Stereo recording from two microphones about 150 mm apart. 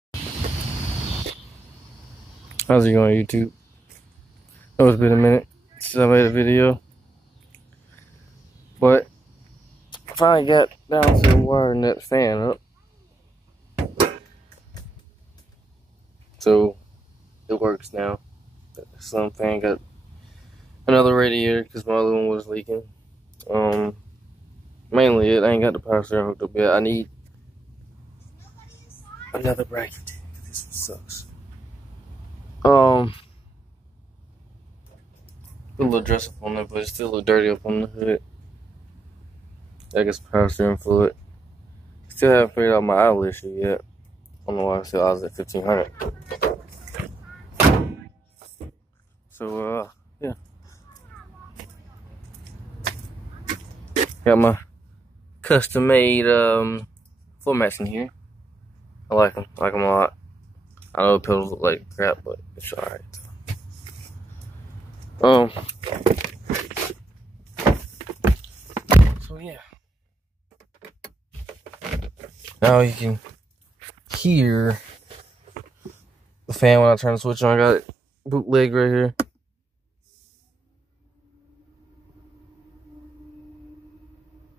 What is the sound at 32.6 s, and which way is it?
Speech, 30° left (ahead or behind).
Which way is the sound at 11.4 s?
30° left (ahead or behind).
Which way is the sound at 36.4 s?
Centre (ahead or behind).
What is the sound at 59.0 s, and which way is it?
Speech, 25° left (ahead or behind).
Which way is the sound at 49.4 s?
15° left (ahead or behind).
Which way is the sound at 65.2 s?
35° left (ahead or behind).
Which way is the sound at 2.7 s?
10° left (ahead or behind).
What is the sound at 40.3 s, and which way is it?
Speech, 10° left (ahead or behind).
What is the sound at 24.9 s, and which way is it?
Speech, 5° left (ahead or behind).